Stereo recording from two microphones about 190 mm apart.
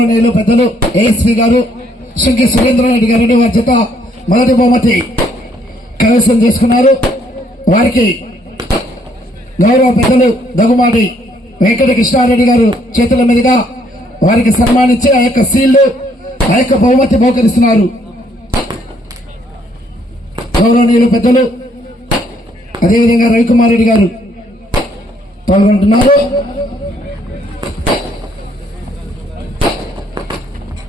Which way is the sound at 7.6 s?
45° left (ahead or behind).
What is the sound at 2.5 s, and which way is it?
A man's voice, 45° left (ahead or behind).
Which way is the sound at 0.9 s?
40° left (ahead or behind).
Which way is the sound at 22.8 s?
45° left (ahead or behind).